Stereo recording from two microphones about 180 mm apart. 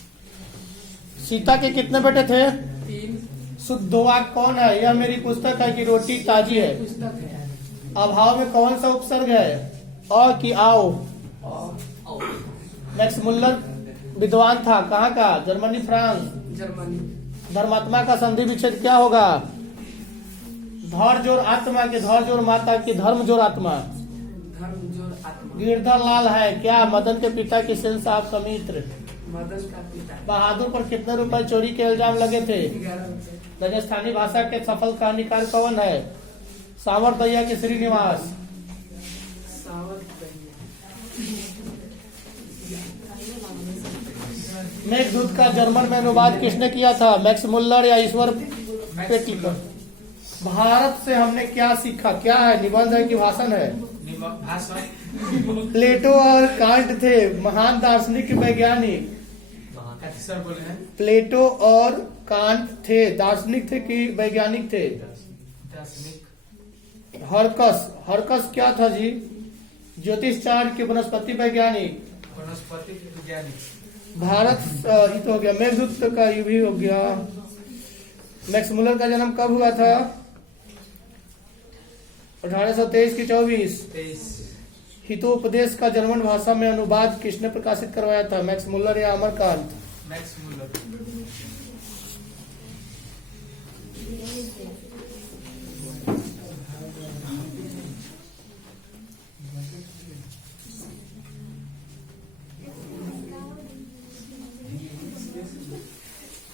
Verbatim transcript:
सीता के कितने बेटे थे? तीन। शुद्ध वाक्य कौन है? यह मेरी पुस्तक है कि रोटी ताजी है। पुस्तक है। अभाव में कौन सा उपसर्ग है? अ कि आओ? नेक्स्ट, मुल्लर विद्वान था, कहाँ का? Germany, France? जर्मनी। धर्मात्मा का संधि विच्छेद क्या होगा? धर जोर आत्मा की धर जोर माता की धर्म जोर आत्मा? धर्म जोर आत्मा। गिरधर लाल है क्या? मदन के पिता किशन साहब का मित्र? मदन का पिता। बहादुर पर कितने रुपए चोरी के इल्जाम लगे थे? राजस्थानी भाषा के सफल कहानीकार कौन है? सावरदैया के श्रीनिवास? मेघदूत का जर्मन में अनुवाद किसने किया था? मैक्स मुल्लर या ईश्वर पेटिकर? भारत से हमने क्या सीखा? क्या है? निबंध है कि भाषण है? भाषण। प्लेटो और कांट थे महान दार्शनिक वैज्ञानिक। प्लेटो और कांट थे दार्शनिक थे कि वैज्ञानिक थे? दार्शनिक। हरकस हरकस क्या था जी? ज्योतिष चार्ट के वनस्पति वैज्ञानिक? वनस्पति वैज्ञानिक। भारत ही तो हो गया। मेघदूत का ये भी हो गया। मैक्स मुल्लर का जन्म कब हुआ था? अठारह सौ तेईस की चौबीस? हितोपदेश का जर्मन भाषा में अनुवाद किसने प्रकाशित करवाया था? मैक्स मुल्लर या अमरकांत? Max Muller.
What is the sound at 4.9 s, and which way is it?
Speech, 45° left (ahead or behind).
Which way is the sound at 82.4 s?
55° left (ahead or behind).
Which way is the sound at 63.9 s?
50° left (ahead or behind).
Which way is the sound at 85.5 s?
55° left (ahead or behind).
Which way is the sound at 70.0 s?
55° left (ahead or behind).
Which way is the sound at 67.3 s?
55° left (ahead or behind).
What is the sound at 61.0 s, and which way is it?
A man's voice, 50° left (ahead or behind).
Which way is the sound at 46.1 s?
30° left (ahead or behind).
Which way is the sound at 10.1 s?
35° left (ahead or behind).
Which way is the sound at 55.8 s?
50° left (ahead or behind).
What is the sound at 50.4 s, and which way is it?
A woman's voice, 55° left (ahead or behind).